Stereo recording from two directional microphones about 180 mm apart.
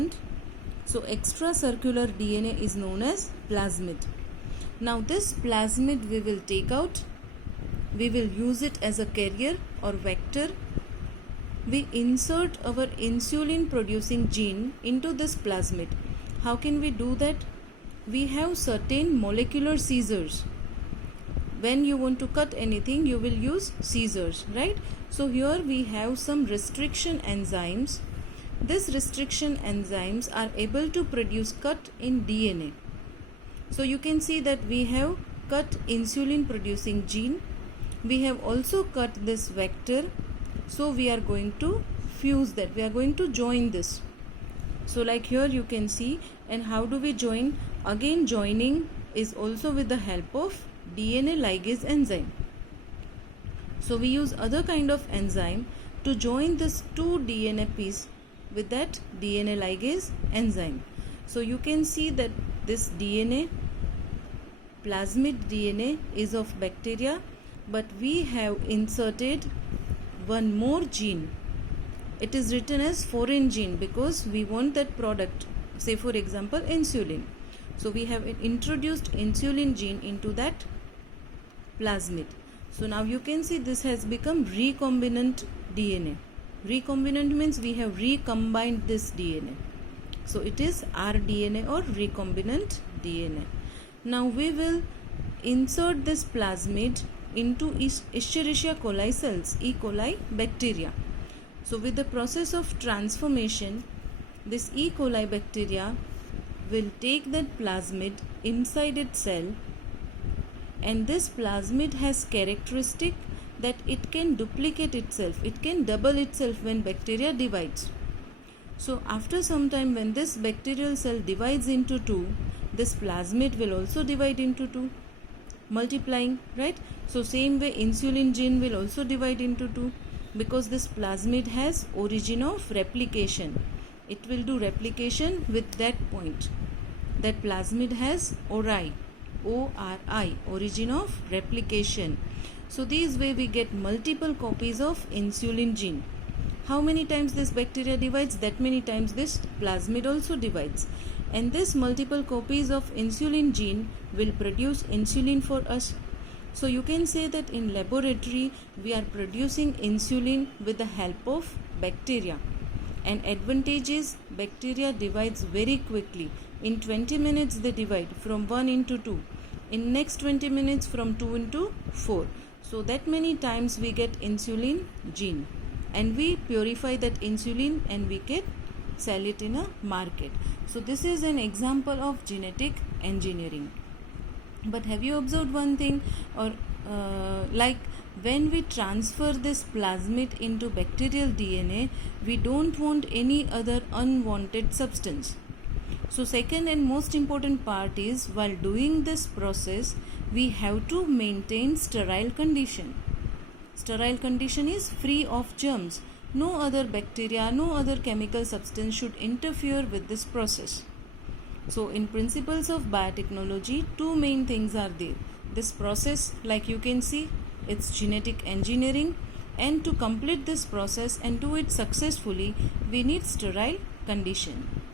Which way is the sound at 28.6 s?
20° right (ahead or behind).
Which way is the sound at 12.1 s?
20° right (ahead or behind).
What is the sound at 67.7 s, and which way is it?
A woman's voice, 20° right (ahead or behind).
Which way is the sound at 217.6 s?
15° right (ahead or behind).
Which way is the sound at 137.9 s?
20° right (ahead or behind).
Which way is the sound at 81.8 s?
20° right (ahead or behind).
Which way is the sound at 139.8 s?
20° right (ahead or behind).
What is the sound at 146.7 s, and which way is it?
Speech, 20° right (ahead or behind).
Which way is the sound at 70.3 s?
15° right (ahead or behind).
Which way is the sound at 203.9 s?
15° right (ahead or behind).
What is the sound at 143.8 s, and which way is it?
A woman's voice, 15° right (ahead or behind).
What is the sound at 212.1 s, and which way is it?
A woman's voice, 20° right (ahead or behind).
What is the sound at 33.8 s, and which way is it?
Speech, 20° right (ahead or behind).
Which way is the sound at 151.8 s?
15° right (ahead or behind).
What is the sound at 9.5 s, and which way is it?
Speech, 20° right (ahead or behind).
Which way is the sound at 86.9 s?
15° right (ahead or behind).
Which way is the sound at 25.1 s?
15° right (ahead or behind).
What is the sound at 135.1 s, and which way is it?
A woman's voice, 15° right (ahead or behind).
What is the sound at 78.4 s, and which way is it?
Speech, 15° right (ahead or behind).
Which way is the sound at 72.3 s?
20° right (ahead or behind).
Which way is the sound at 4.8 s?
15° right (ahead or behind).